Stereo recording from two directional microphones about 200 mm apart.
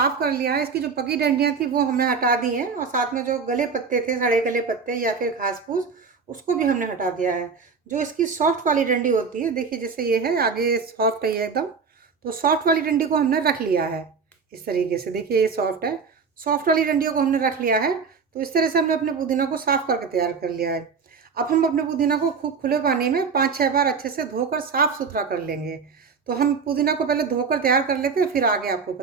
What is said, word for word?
साफ कर लिया है। इसकी जो पकी डंडियाँ थी वो हमने हटा दी हैं और साथ में जो गले पत्ते थे, सड़े गले पत्ते या फिर घास फूस, उसको भी हमने हटा दिया है। जो इसकी सॉफ्ट वाली डंडी होती है, देखिए जैसे ये है, आगे सॉफ्ट है ये एकदम, तो सॉफ्ट वाली डंडी को हमने रख लिया है इस तरीके से। देखिए ये सॉफ्ट है, सॉफ्ट वाली डंडियों को हमने रख लिया है। तो इस तरह से हमने अपने पुदीना को साफ़ करके तैयार कर लिया है। अब हम अपने पुदीना को खूब खुले पानी में पाँच छः बार अच्छे से धोकर साफ़ सुथरा कर लेंगे। तो हम पुदीना को पहले धोकर तैयार कर लेते हैं, फिर आगे आपको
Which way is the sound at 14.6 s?
50° right (ahead or behind).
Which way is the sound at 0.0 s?
50° right (ahead or behind).